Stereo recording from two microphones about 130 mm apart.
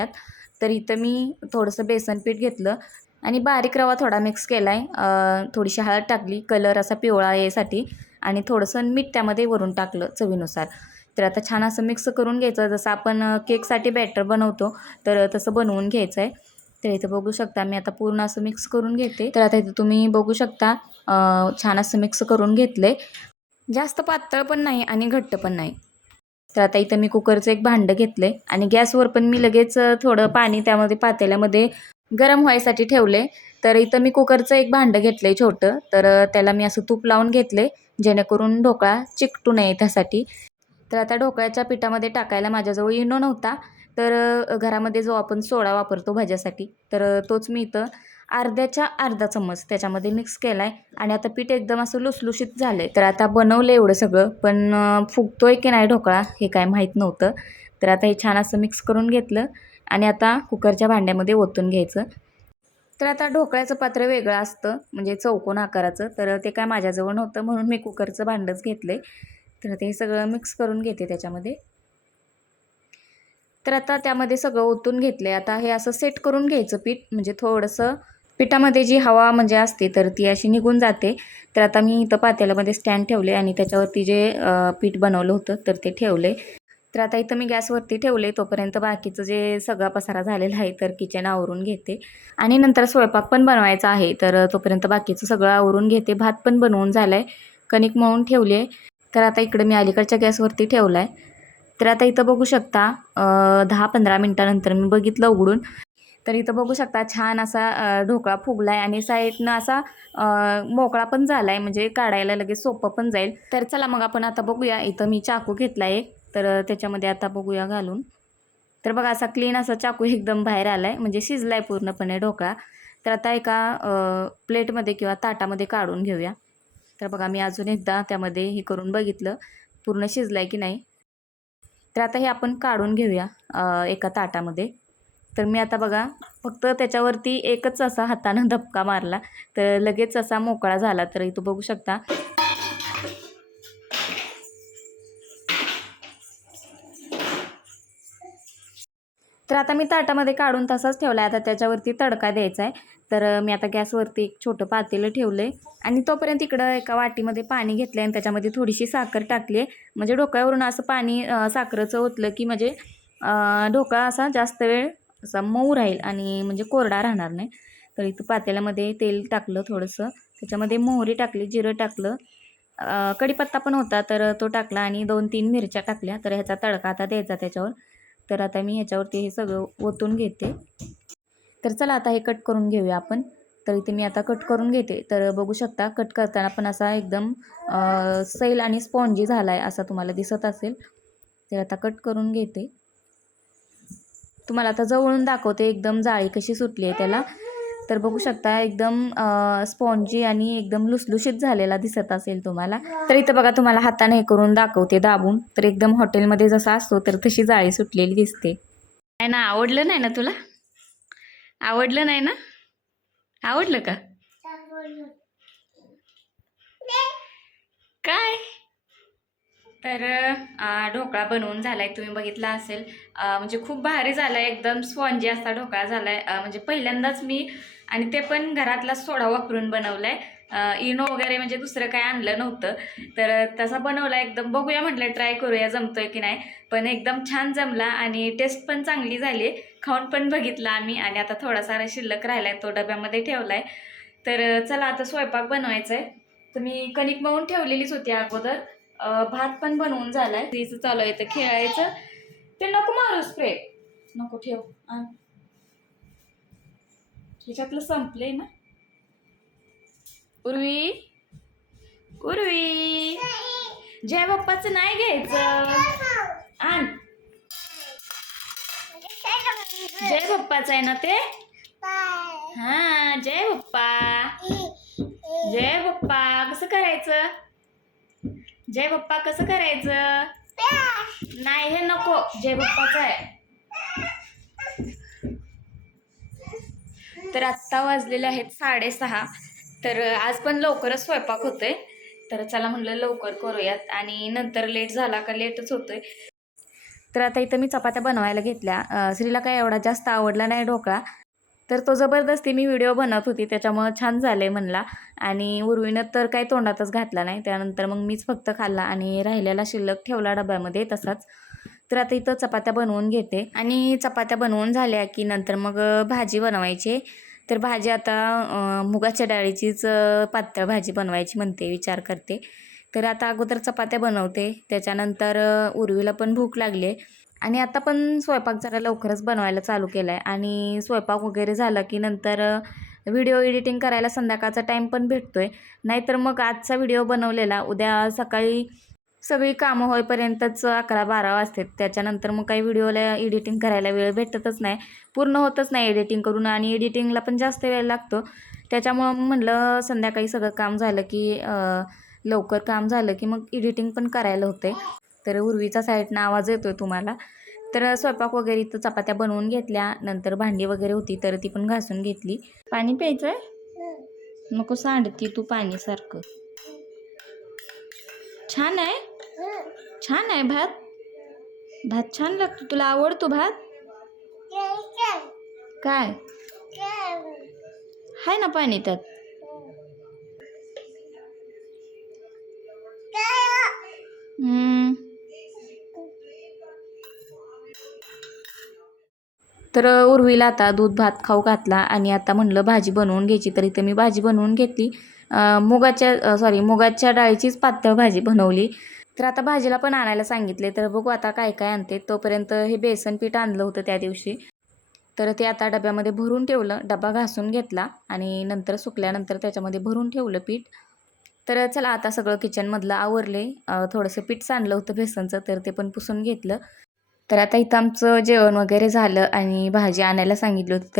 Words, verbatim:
तर इथं मी थोडंसं बेसन पीठ घेतलं आणि बारीक रवा थोडा मिक्स केला आहे, थोडीशी हळद टाकली कलर असा पिवळा यासाठी आणि थोडंसं मीठ त्यामध्ये वरून टाकलं चवीनुसार. तर आता छान असं मिक्स करून घ्यायचं, जसं आपण केकसाठी बॅटर बनवतो तर तसं बनवून घ्यायचं आहे. तर इथं बघू शकता मी आता पूर्ण असं मिक्स करून घेते. तर आता इथं तुम्ही बघू शकता छान असं मिक्स करून घेतलं आहे, जास्त पातळ पण नाही आणि घट्ट पण नाही. तर आता इथं मी कुकरचं एक भांडं घेतलं आहे आणि गॅसवर पण मी लगेच थोडं पाणी त्यामध्ये पातेल्यामध्ये गरम व्हायसाठी ठेवले. तर इथं मी कुकरचं एक भांडं घेतलं आहे छोटं, तर त्याला मी असं तूप लावून घेतले जेणेकरून ढोकळा चिकटू नये त्यासाठी. तर आता ढोकळ्याच्या पिठामध्ये टाकायला माझ्याजवळ इनो नव्हता, तर घरामध्ये जो आपण सोडा वापरतो भाज्यासाठी तर तोच मी इथं अर्ध्याच्या अर्धा चम्मच त्याच्यामध्ये मिक्स केला आहे आणि आता पीठ एकदम असं लुसलुशीत झालं आहे. तर आता बनवलं एवढं सगळं, पण फुगतोय की नाही ढोकळा हे काय माहीत नव्हतं. तर आता हे छान असं मिक्स करून घेतलं आणि आता कुकरच्या भांड्यामध्ये ओतून घ्यायचं. तर आता ढोकळ्याचं पात्र वेगळं असतं म्हणजे चौकोन आकाराचं, तर ते काय माझ्याजवळ नव्हतं म्हणून मी कुकरचं भांडंच घेतलं आहे. तर ते सगळं मिक्स करून घेते त्याच्यामध्ये. तर आता त्यामध्ये सगळं ओतून घेतलं आहे. आता हे असं सेट करून घ्यायचं पीठ, म्हणजे थोडंसं पिठामध्ये जी हवा म्हणजे असते तर ती अशी निघून जाते. तर आता मी इथं पातेल्यामध्ये स्टँड ठेवले आणि त्याच्यावरती जे पीठ बनवलं होतं तर ते ठेवले. तर आता इथं मी गॅसवरती ठेवले, तोपर्यंत बाकीचं जे सगळा पसारा झालेला आहे तर किचन आवरून घेते आणि नंतर स्वयंपाक पण बनवायचा आहे. तर तोपर्यंत बाकीचं सगळं आवरून घेते. भात पण बनवून झाला आहे, कणिक मळून ठेवली आहे. तर आता इकडे मी अलीकडच्या गॅसवरती ठेवला आहे. तर आता इथं बघू शकता दहा पंधरा मिनटानंतर मी बघितलं उघडून, तर इथं बघू शकता छान असा ढोकळा फुगला आहे आणि साईडनं असा मोकळा पण झाला आहे, म्हणजे काढायला लगेच सोपं पण जाईल. तर चला मग आपण आता बघूया. इथं मी चाकू घेतला एक, तर त्याच्यामध्ये आता बघूया घालून. तर बघा असा क्लीन असा चाकू एकदम बाहेर आला आहे, म्हणजे शिजला आहे पूर्णपणे ढोकळा. तर आता एका प्लेटमध्ये किंवा ताटामध्ये काढून घेऊया. तर बघा मी अजून एकदा त्यामध्ये हे करून बघितलं पूर्ण शिजला आहे की नाही. तर आता हे आपण काढून घेऊया एका ताटामध्ये. तर मी आता बघा फक्त त्याच्यावरती एकच असा हातानं धपका मारला तर लगेच असा मोकळा झाला. तर इथं बघू शकता तर आता मी ताटामध्ये काढून तसाच ठेवला आहे. आता त्याच्यावरती तडका द्यायचा आहे. तर मी आता गॅसवरती एक छोटं पातेलं ठेवलं आहे आणि तोपर्यंत इकडं एका वाटीमध्ये पाणी घेतलं आणि त्याच्यामध्ये थोडीशी साखर टाकली आहे, म्हणजे ढोकळ्यावरून असं पाणी साखरेचं ओतलं की म्हणजे ढोकळा असा जास्त वेळ असा मऊ राहील आणि म्हणजे कोरडा राहणार नाही. तर इथं पातेल्यामध्ये तेल टाकलं थोडंसं, त्याच्यामध्ये मोहरी टाकली, जिरं टाकलं, कढीपत्ता पण होता तर तो टाकला आणि दोन तीन मिरच्या टाकल्या. तर ह्याचा तडका आता द्यायचा त्याच्यावर. तर आता मी ह्याच्यावरती हे सगळं ओतून घेते. तर चला आता हे कट करून घेऊया आपण. तर इथे मी आता कट करून घेते. तर बघू शकता कट करताना पण असा एकदम सैल आणि स्पॉन्जी झाला आहे असा तुम्हाला दिसत असेल. तर आता कट करून घेते. तुम्हाला आता जवळून दाखवते एकदम जाळी कशी सुटली आहे त्याला. तर बघू शकता एकदम स्पॉन्जी आणि एकदम लुसलुशीत झालेला दिसत असेल तुम्हाला. तर इथं बघा तुम्हाला हाताने हे करून दाखवते दाबून. तर एकदम हॉटेलमध्ये जसा असतो तर तशी जाळी सुटलेली दिसते. काय ना आवडलं नाही ना तुला? आवडलं नाही ना? आवडलं का? काय तर अ, ढोकळा बनवून झालाय, तुम्ही बघितला असेल. अ, म्हणजे खूप भारी झालाय, एकदम स्पॉन्जी असा ढोकळा झालाय. अ, म्हणजे पहिल्यांदाच मी, आणि ते पण घरातला सोडा वापरून बनवलाय. अ, इनो वगैरे म्हणजे दुसरं काय आणलं नव्हतं. तर तसा बनवला एकदम. बघूया म्हटलं, ट्राय करूया जमतोय की नाही. पण एकदम छान जमला आणि टेस्ट पण चांगली झाली. खाऊन पण बघितला आम्ही आणि आता थोडासा शिल्लक राहिलाय, तो डब्यामध्ये ठेवलाय. तर चला आता स्वयंपाक बनवायचा आहे. तर मी कणिक मळून ठेवलेलीच होती अगोदर. भात पण बनवून झालाय. तिचं चालू आहे तर खेळायचं. ते नको मारू, स्प्रे नको ठेव. ह्याच्यातलं संपलंय ना. उर्वी उर्वी जय बाप्पाचं नाही घ्यायचं. आण, जय बाप्पाचं आहे ना ते. हा, जय बाप्पा. जय बाप्पा कसं करायचं? जय बाप्पा कसं करायचं? नाही, हे नको, जय बाप्पाचं आहे. तर आत्ता वाजलेले आहेत साडेसहा. तर आज पण लवकरच स्वयंपाक होतोय. तर चला म्हणलं लवकर करूयात, आणि नंतर लेट झाला का लेटच होतोय. तर आता इथं मी चपात्या बनवायला घेतल्या. श्रीला काय एवढा जास्त आवडला नाही ढोकळा, तर तो जबरदस्ती मी व्हिडिओ बनवत होती त्याच्यामुळं छान झालंय म्हणला. आणि उर्वीनं तर काही तोंडातच घातला नाही. त्यानंतर मग मीच फक्त खाल्ला आणि राहिलेला शिल्लक ठेवला डब्यामध्ये तसाच. तर आता इथं चपात्या बनवून घेते, आणि चपात्या बनवून झाल्या की नंतर मग भाजी बनवायची. तर भाजी आता मुगाच्या डाळीचीच पातळ भाजी बनवायची म्हणते, विचार करते. तर आता अगोदर चपात्या बनवते, त्याच्यानंतर उर्वीला पण भूक लागली. आणि आता पण स्वयंपाक जरा लवकरच बनवायला चालू केला आहे. आणि स्वयंपाक वगैरे झाला की नंतर व्हिडिओ एडिटिंग करायला संध्याकाळचा टाईम पण भेटतो आहे. नाहीतर मग आजचा व्हिडिओ बनवलेला उद्या सकाळी सगळी कामं होईपर्यंतच अकरा बारा वाजतात. त्याच्यानंतर मग काही व्हिडिओला एडिटिंग करायला वेळ भेटतच नाही, पूर्ण होतच नाही एडिटिंग करून. आणि एडिटिंगला पण जास्त वेळ लागतो. त्याच्यामुळं म्हटलं संध्याकाळी सगळं काम झालं की लवकर काम झालं की मग एडिटिंग पण करायला होते. तर उर्वीचा साईडनं आवाज येतो आहे तुम्हाला. तर स्वयंपाक वगैरे तर चपात्या बनवून घेतल्या. नंतर भांडी वगैरे होती तर ती पण घासून घेतली. पाणी प्यायचं आहे? नको सांडती तू पाणी सारखं. छान आहे, छान आहे भात. भात छान लागतो. तुला आवडतो भात? काय आहे ना पाणी त्यात? हम्म. तर उर्वीला आता दूध भात खाऊ घातला आणि आता म्हणलं भाजी बनवून घ्यायची. तर इथं मी भाजी बनवून घेतली. मुगाच्या सॉरी मुगाच्या डाळीचीच पातळ भाजी बनवली. तर आता भाजीला पण आणायला सांगितले. तर बघू आता काय काय आणते. तोपर्यंत हे बेसन पीठ आणलं होतं त्या दिवशी, तर ते आता डब्यामध्ये भरून ठेवलं. डबा घासून घेतला आणि नंतर सुकल्यानंतर त्याच्यामध्ये भरून ठेवलं पीठ. तर चला आता सगळं किचनमधलं आवरले. थोडंसं पीठ सांडलं होतं बेसनचं, तर ते पण पुसून घेतलं. तर आता इथं आमचं जेवण वगैरे झालं आणि भाजी आणायला सांगितलं होतं.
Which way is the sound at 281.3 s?
55° left (ahead or behind).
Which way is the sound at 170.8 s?
5° left (ahead or behind).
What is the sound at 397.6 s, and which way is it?
A woman's voice, 30° left (ahead or behind).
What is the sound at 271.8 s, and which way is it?
Child singing, 20° right (ahead or behind).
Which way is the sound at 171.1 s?
15° left (ahead or behind).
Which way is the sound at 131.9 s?
25° left (ahead or behind).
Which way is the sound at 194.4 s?
25° left (ahead or behind).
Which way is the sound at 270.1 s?
50° left (ahead or behind).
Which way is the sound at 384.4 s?
45° right (ahead or behind).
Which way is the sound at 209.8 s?
30° right (ahead or behind).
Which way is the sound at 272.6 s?
50° left (ahead or behind).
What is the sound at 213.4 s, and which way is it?
A woman's voice, 20° right (ahead or behind).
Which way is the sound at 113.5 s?
35° left (ahead or behind).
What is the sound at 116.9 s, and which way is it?
Speech, 20° left (ahead or behind).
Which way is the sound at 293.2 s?
15° right (ahead or behind).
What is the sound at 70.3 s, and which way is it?
A woman's voice, 20° left (ahead or behind).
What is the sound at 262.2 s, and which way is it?
Speech, 15° left (ahead or behind).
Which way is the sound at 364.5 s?
50° right (ahead or behind).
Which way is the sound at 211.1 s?
20° right (ahead or behind).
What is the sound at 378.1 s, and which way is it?
A woman's voice, 40° right (ahead or behind).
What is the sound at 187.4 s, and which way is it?
Speech, 25° left (ahead or behind).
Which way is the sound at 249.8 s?
25° left (ahead or behind).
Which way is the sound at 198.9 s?
5° left (ahead or behind).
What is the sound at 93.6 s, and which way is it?
Speech, 20° left (ahead or behind).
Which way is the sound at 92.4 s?
30° left (ahead or behind).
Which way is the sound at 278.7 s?
55° left (ahead or behind).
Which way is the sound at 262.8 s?
35° left (ahead or behind).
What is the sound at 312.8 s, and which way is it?
A woman's voice, 5° left (ahead or behind).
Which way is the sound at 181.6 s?
30° left (ahead or behind).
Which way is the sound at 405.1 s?
30° left (ahead or behind).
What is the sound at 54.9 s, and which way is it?
Speech, 20° left (ahead or behind).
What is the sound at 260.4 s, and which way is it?
A woman's voice, 25° right (ahead or behind).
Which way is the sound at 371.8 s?
45° right (ahead or behind).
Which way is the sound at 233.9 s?
10° right (ahead or behind).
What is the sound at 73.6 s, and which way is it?
A woman's voice, 25° left (ahead or behind).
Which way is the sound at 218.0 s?
10° right (ahead or behind).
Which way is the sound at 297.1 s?
15° left (ahead or behind).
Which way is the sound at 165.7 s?
15° left (ahead or behind).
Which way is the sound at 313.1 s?
15° left (ahead or behind).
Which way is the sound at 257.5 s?
55° left (ahead or behind).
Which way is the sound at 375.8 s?
30° right (ahead or behind).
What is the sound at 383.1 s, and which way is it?
Child singing, centre (ahead or behind).